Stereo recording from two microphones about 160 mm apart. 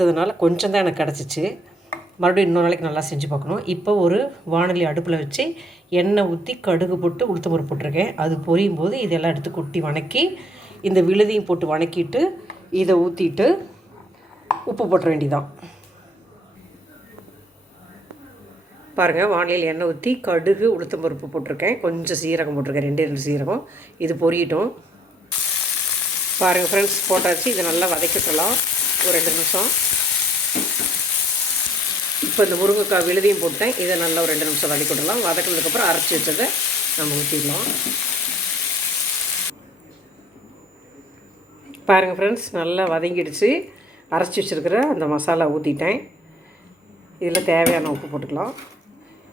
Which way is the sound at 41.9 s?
5° right (ahead or behind).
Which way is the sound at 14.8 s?
Centre (ahead or behind).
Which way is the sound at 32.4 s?
15° right (ahead or behind).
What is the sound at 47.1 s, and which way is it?
A woman's voice, 10° right (ahead or behind).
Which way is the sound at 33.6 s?
15° right (ahead or behind).